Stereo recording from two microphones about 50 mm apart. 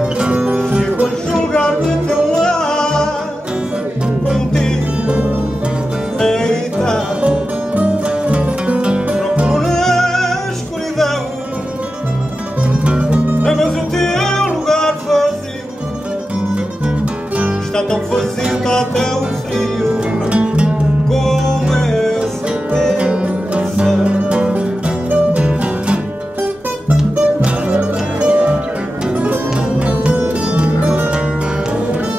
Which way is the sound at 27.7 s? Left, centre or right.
Right.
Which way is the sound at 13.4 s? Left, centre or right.
Centre.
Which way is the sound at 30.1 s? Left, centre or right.
Right.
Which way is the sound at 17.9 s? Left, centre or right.
Centre.